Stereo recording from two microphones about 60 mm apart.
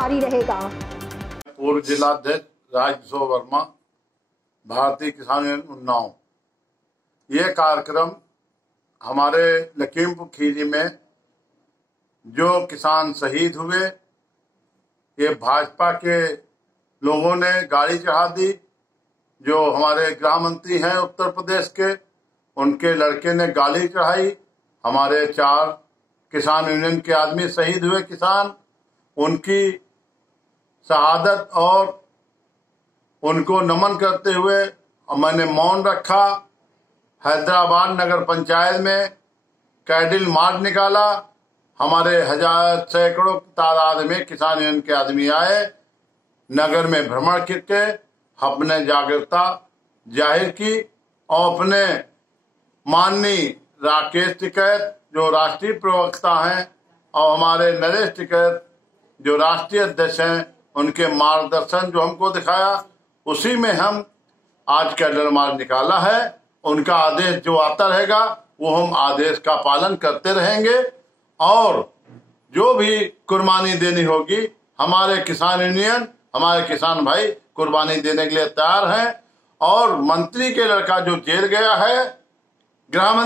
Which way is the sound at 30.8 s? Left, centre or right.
Left.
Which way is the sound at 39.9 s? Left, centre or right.
Left.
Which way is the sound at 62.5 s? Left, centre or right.
Left.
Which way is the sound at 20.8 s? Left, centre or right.
Left.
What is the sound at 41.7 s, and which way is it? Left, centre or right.
Speech, left.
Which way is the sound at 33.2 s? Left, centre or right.
Left.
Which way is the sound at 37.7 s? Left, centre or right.
Left.